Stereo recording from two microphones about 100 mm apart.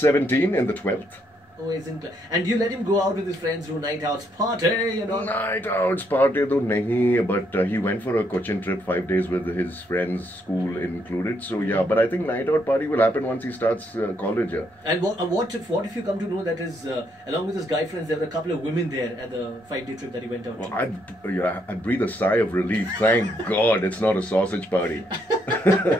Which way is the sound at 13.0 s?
15° left (ahead or behind).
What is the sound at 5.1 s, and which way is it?
Speech, 20° left (ahead or behind).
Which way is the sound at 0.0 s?
20° left (ahead or behind).